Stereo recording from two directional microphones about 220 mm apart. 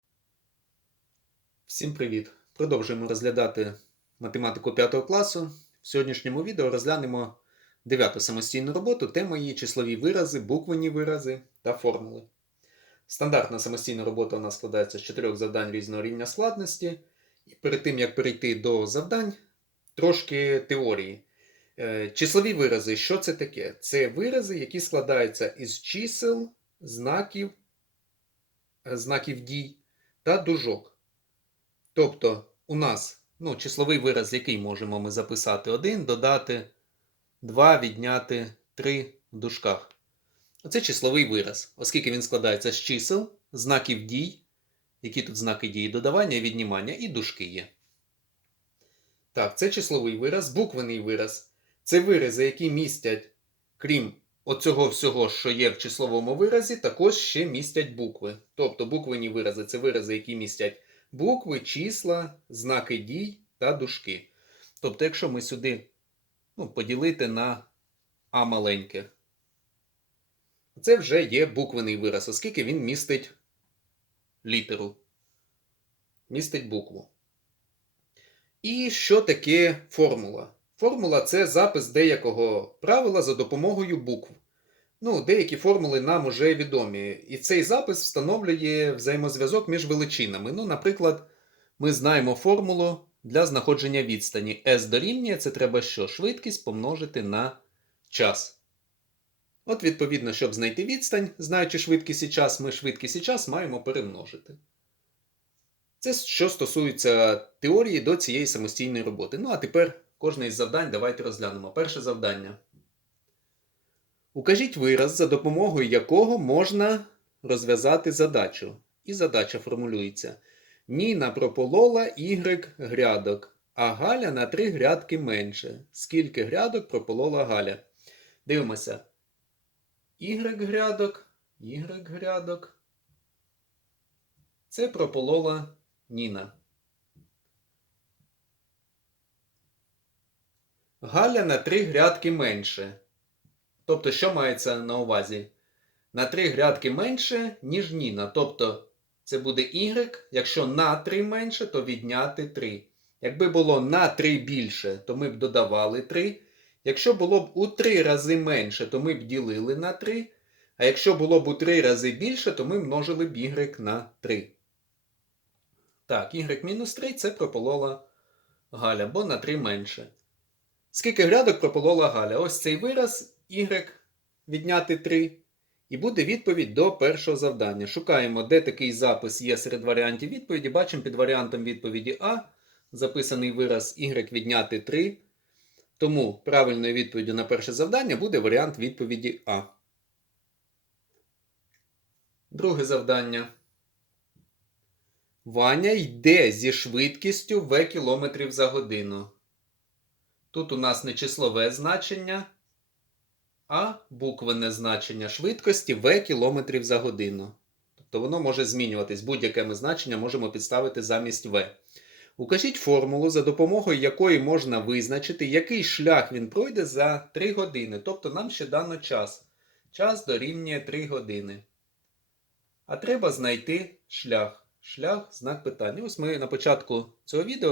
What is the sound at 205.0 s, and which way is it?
Speech, 45° right (ahead or behind).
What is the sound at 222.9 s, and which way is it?
Speech, 45° right (ahead or behind).